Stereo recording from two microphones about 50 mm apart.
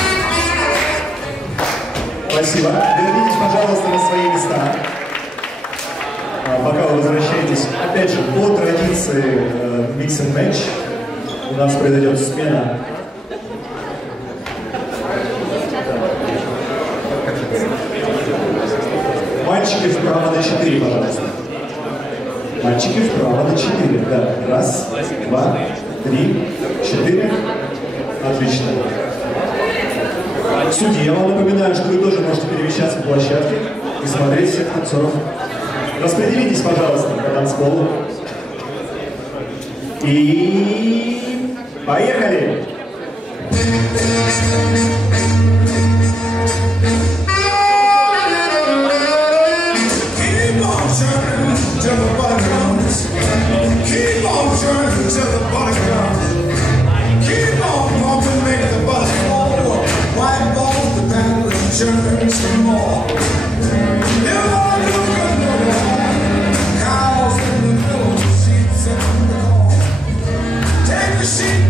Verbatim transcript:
Спасибо. Вернитесь, пожалуйста, на свои места. Пока вы возвращаетесь, опять же, по традиции Mix and Match у нас произойдет смена. Мальчики вправо на четыре, пожалуйста. Мальчики вправо на четыре. Да. Раз, два, три, четыре. Отлично. Судьи, я вам напоминаю, что вы тоже можете перемещаться по площадке и смотреть всех танцоров. Распределитесь, пожалуйста, по танцполу. И поехали!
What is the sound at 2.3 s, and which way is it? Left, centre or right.
Speech, centre.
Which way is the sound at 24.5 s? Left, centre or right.
Centre.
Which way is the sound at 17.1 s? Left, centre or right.
Centre.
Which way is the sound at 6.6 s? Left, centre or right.
Centre.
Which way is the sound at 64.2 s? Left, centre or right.
Centre.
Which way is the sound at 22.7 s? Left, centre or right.
Centre.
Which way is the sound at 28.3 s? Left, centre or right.
Centre.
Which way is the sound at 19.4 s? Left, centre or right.
Centre.